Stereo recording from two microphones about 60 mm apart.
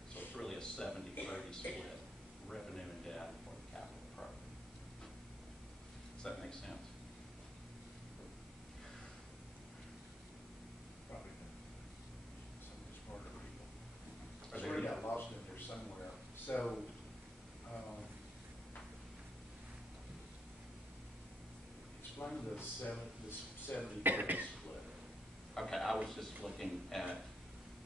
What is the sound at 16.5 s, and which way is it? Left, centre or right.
Speech, left.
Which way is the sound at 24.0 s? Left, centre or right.
Right.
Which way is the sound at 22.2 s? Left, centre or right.
Left.